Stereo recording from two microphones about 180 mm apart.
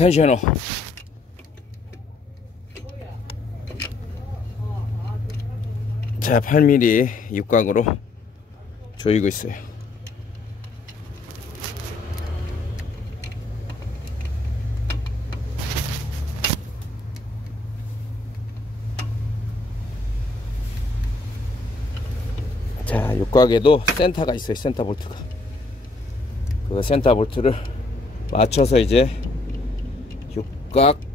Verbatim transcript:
太险了。자, 팔 밀리미터 육각으로 조이고 있어요. 자, 육각에도 센터가 있어요. 센터 볼트가. 그 센터 볼트를 맞춰서 이제 육각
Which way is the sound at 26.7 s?
30° left (ahead or behind).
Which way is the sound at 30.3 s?
35° left (ahead or behind).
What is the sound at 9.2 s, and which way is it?
Speech, 45° left (ahead or behind).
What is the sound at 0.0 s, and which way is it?
Speech, 35° left (ahead or behind).